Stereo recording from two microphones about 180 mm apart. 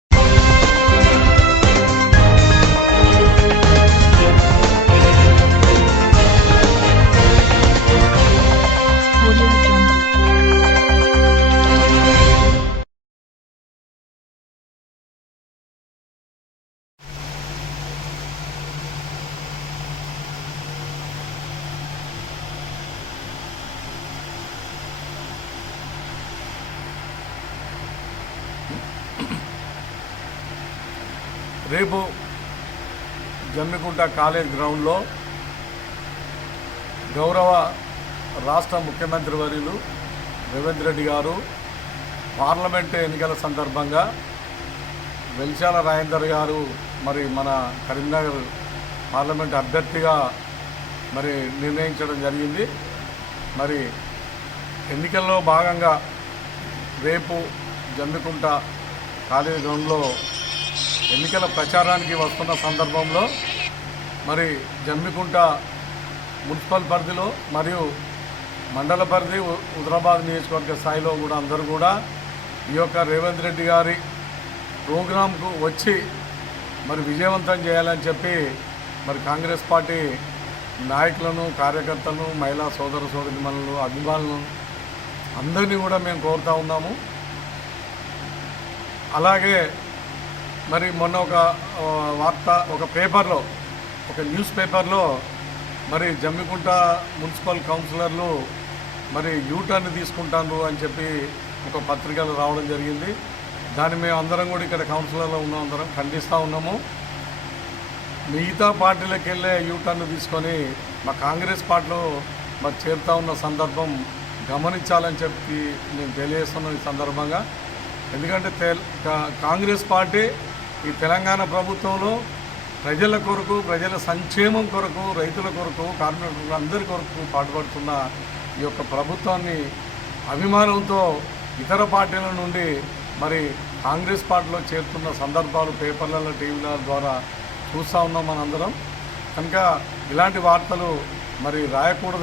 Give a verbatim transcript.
రేపు జమ్మికుంట కాలేజ్ గ్రౌండ్లో గౌరవ రాష్ట్ర ముఖ్యమంత్రి వర్యులు రేవంత్ రెడ్డి గారు పార్లమెంట్ ఎన్నికల సందర్భంగా వెల్శాల రాజేందర్ గారు మరి మన కరీంనగర్ పార్లమెంట్ అభ్యర్థిగా మరి నిర్ణయించడం జరిగింది. మరి ఎన్నికల్లో భాగంగా రేపు జమ్మికుంట కాలేజ్ గ్రౌండ్లో ఎన్నికల ప్రచారానికి వస్తున్న సందర్భంలో మరి జమ్మికుంట మున్సిపల్ పరిధిలో మరియు మండల పరిధి హుజరాబాద్ నియోజకవర్గ స్థాయిలో కూడా అందరూ కూడా ఈ యొక్క రేవంత్ రెడ్డి గారి ప్రోగ్రాంకు వచ్చి మరి విజయవంతం చేయాలని చెప్పి మరి కాంగ్రెస్ పార్టీ నాయకులను, కార్యకర్తలను, మహిళా సోదర సోదరీమణులను, అభిమానులను అందరినీ కూడా మేము కోరుతూ ఉన్నాము. అలాగే మరి మొన్న ఒక వార్త ఒక పేపర్లో ఒక న్యూస్ పేపర్లో మరి జమ్మికుంట మున్సిపల్ కౌన్సిలర్లు మరి యూటర్న్ తీసుకుంటాను అని చెప్పి ఒక పత్రికలు రావడం జరిగింది. దాన్ని మేము అందరం కూడా ఇక్కడ కౌన్సిలర్లో ఉన్న అందరం ఖండిస్తూ ఉన్నాము. మిగతా పార్టీలకు వెళ్ళే యూటర్న్ తీసుకొని మా కాంగ్రెస్ పార్టీలో మరి చేరుతూ ఉన్న సందర్భం గమనించాలని చెప్పి నేను తెలియజేస్తున్నాను ఈ సందర్భంగా. ఎందుకంటే కాంగ్రెస్ పార్టీ ఈ తెలంగాణ ప్రభుత్వంలో ప్రజల కొరకు, ప్రజల సంక్షేమం కొరకు, రైతుల కొరకు, కార్మికుల అందరి కొరకు పాటుపడుతున్న ఈ యొక్క ప్రభుత్వాన్ని అభిమానంతో ఇతర పార్టీల నుండి మరి కాంగ్రెస్ పార్టీలో చేరుతున్న సందర్భాలు పేపర్లలో, టీవీల ద్వారా చూస్తూ ఉన్నాం మనందరం. కనుక ఇలాంటి వార్తలు మరి రాయకూడదు.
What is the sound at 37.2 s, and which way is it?
A man's voice, 10° left (ahead or behind).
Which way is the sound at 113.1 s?
5° left (ahead or behind).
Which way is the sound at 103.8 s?
10° left (ahead or behind).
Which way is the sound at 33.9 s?
10° left (ahead or behind).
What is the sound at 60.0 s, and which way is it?
Music, 45° left (ahead or behind).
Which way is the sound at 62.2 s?
50° left (ahead or behind).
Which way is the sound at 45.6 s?
10° left (ahead or behind).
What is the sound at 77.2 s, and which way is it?
Speech, 10° left (ahead or behind).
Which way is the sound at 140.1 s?
15° left (ahead or behind).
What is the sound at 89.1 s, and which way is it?
Speech, 10° left (ahead or behind).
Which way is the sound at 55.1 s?
10° left (ahead or behind).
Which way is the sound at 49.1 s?
10° left (ahead or behind).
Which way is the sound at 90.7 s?
10° left (ahead or behind).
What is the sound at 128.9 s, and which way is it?
Speech, 10° left (ahead or behind).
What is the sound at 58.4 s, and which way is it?
Speech, 5° left (ahead or behind).